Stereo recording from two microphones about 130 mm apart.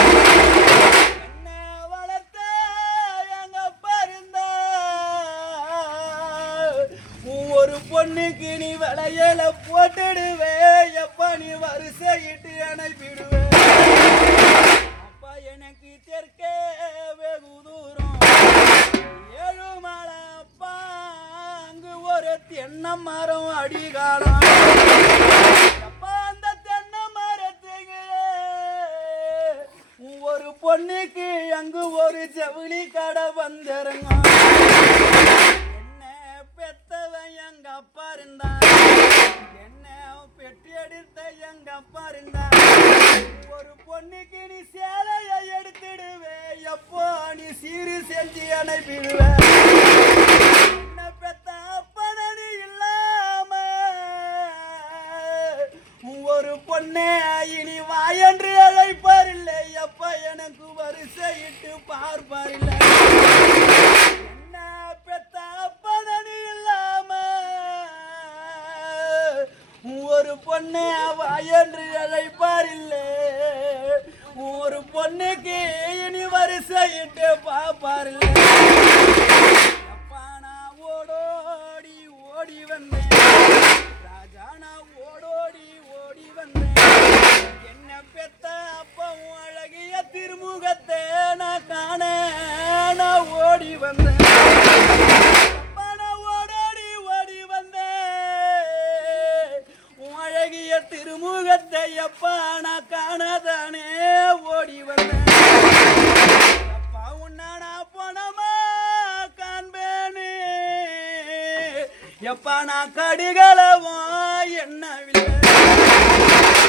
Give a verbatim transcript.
பொண்ணுக்கு நீ வளையல போட்டுடுவே எப்ப நீ வரிசையிட்டு அணைப்பிடுவே அப்பா எனக்கு தெற்கே வெகு தூரம் ஏழு மலை அப்பா அங்கு ஒரு தென்னை மரம் அடிகாலம் அப்பா அந்த தென்னை மரத்துக்கு ஒரு பொண்ணுக்கு அங்கு ஒரு ஜவுளி கடை வந்துருங்க எங்க அப்பா இருந்தா என்ன பெட்டி எடுத்த எங்க அப்பா இருந்தா ஒரு பொண்ணுக்கு நீ சேலையை எடுத்துடுவே எப்போ நீ சீரு செஞ்சு அனுப்பிடுவே என்ன பெத்த அப்பனி இல்லாம ஒரு பொண்ணே இனி வாயென்று அழைப்பார் இல்லை எப்ப எனக்கு வரிசையிட்டு பார்ப்பார் இல்லை என்ன பெத்த அப்பனி ஒரு பொண்ணு வாயென்று அழைப்பார் இல்லை ஒரு பொண்ணுக்கு இனி வரிசையிட்டு பாப்பார் இல்லை அப்பா நான் ஓடோடி ஓடி வந்தேன் ராஜா நான் ஓடோடி ஓடி வந்தேன் என்ன பெத்த அப்பவும் அழகிய திருமுகத்தை நான் காண நான் ஓடி வந்தேன் திருமுகத்தை அப்பா நான் காணாதானே ஓடி வந்தேன் அப்பா உன்னை நான் போனமா காண்பேனே எப்பா நான் கடிகளவும் என்னவில்லை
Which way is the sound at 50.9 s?
25° right (ahead or behind).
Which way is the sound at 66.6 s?
10° right (ahead or behind).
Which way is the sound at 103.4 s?
10° left (ahead or behind).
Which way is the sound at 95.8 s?
55° left (ahead or behind).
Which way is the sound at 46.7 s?
25° right (ahead or behind).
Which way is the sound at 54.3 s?
25° right (ahead or behind).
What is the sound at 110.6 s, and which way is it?
Singing, 10° left (ahead or behind).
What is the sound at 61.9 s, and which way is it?
Music, 40° right (ahead or behind).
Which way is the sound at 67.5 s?
Centre (ahead or behind).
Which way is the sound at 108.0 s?
5° left (ahead or behind).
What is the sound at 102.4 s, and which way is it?
Music, 50° left (ahead or behind).